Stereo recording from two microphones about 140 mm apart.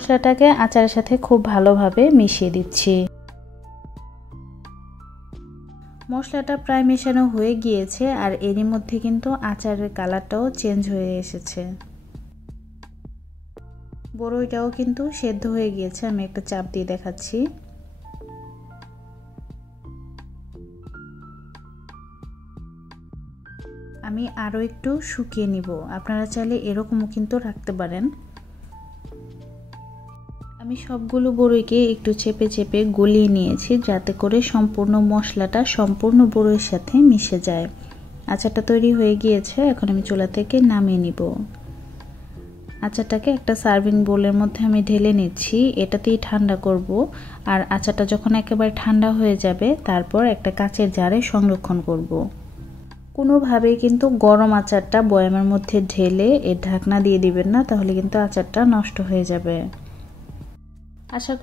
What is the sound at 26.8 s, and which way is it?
A woman's voice, 5° left (ahead or behind).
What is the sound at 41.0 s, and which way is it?
Speech, 15° left (ahead or behind).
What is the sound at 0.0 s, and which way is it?
A woman's voice, 20° left (ahead or behind).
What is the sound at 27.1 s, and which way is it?
Speech, 20° left (ahead or behind).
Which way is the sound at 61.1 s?
35° left (ahead or behind).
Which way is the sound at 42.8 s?
10° left (ahead or behind).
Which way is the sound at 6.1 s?
15° left (ahead or behind).